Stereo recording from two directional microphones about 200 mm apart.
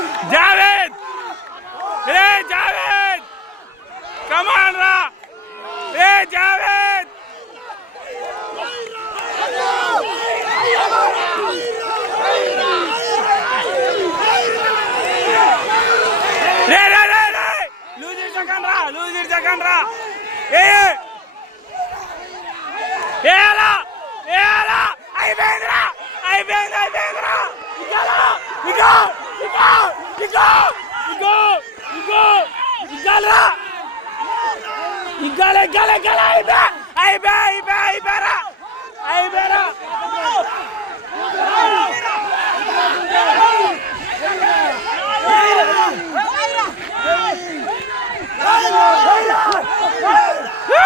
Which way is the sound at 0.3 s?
10° right (ahead or behind).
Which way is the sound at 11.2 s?
5° right (ahead or behind).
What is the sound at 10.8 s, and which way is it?
Chatter, 5° right (ahead or behind).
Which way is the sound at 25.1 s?
15° right (ahead or behind).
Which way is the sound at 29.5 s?
20° left (ahead or behind).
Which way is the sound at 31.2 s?
25° left (ahead or behind).